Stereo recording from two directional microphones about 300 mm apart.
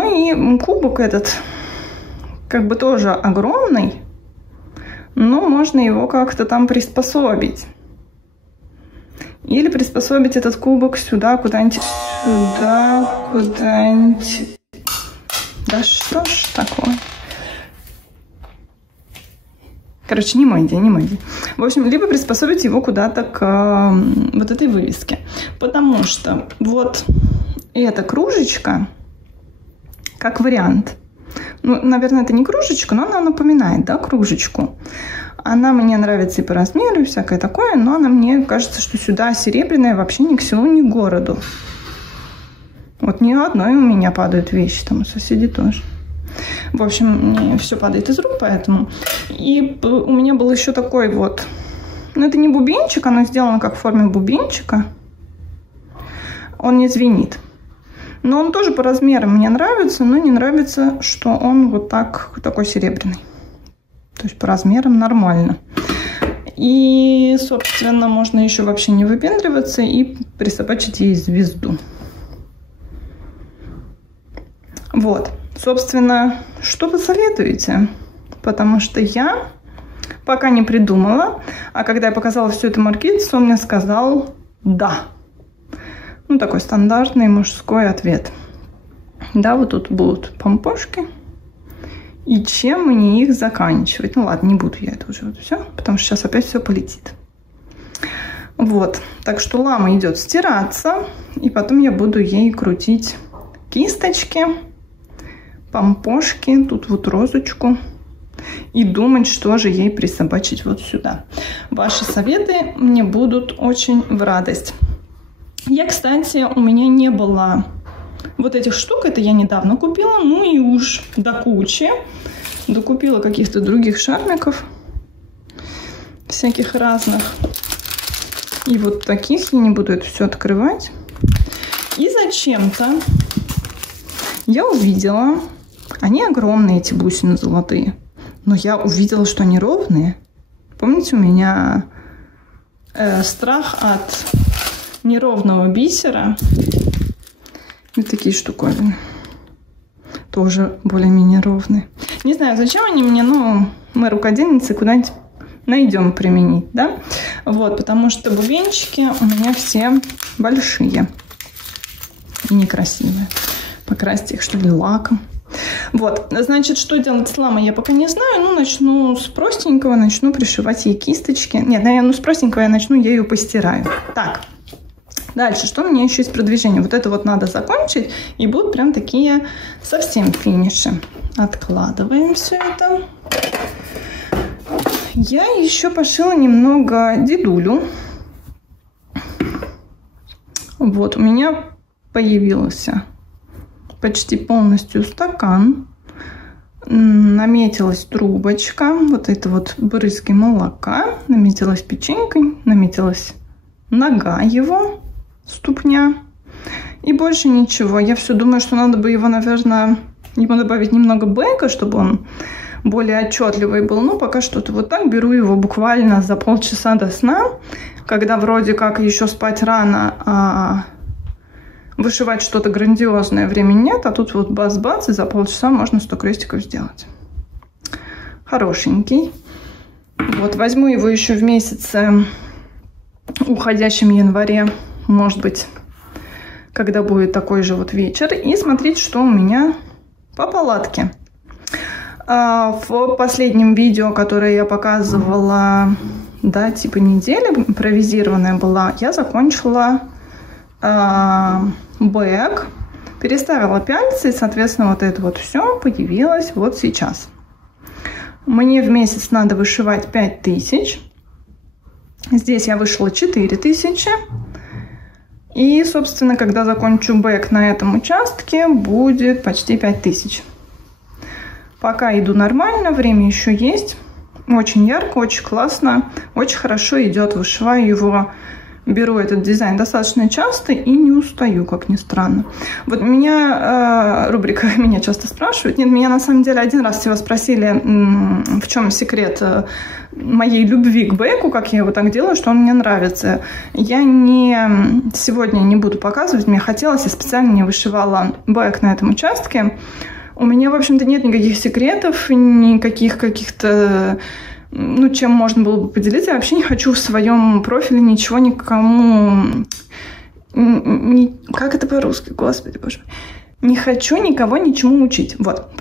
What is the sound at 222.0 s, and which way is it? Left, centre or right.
Speech, centre.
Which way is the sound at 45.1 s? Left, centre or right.
Centre.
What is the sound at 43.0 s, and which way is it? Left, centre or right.
Speech, centre.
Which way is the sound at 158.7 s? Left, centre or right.
Centre.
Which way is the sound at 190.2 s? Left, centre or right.
Centre.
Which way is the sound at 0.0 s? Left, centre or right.
Centre.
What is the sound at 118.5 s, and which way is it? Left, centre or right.
Speech, centre.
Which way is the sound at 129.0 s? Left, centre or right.
Centre.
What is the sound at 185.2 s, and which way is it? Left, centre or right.
Speech, centre.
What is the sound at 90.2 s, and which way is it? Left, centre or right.
A woman's voice, centre.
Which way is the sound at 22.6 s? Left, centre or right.
Centre.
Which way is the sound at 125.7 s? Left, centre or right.
Centre.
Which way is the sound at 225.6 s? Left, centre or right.
Centre.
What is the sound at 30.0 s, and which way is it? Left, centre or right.
Speech, centre.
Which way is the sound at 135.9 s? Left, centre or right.
Centre.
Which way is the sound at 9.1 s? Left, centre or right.
Centre.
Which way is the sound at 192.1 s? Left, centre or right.
Centre.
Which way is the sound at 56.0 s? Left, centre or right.
Centre.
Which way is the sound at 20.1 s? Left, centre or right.
Centre.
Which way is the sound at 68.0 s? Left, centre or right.
Centre.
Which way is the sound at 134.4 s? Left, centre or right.
Centre.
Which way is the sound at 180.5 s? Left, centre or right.
Centre.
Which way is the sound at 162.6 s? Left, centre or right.
Centre.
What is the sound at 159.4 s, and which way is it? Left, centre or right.
Speech, centre.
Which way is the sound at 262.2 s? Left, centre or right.
Centre.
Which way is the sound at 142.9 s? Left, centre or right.
Centre.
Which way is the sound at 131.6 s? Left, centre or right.
Centre.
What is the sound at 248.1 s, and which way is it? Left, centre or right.
Speech, centre.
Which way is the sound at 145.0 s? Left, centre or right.
Centre.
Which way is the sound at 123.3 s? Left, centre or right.
Centre.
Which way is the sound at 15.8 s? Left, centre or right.
Centre.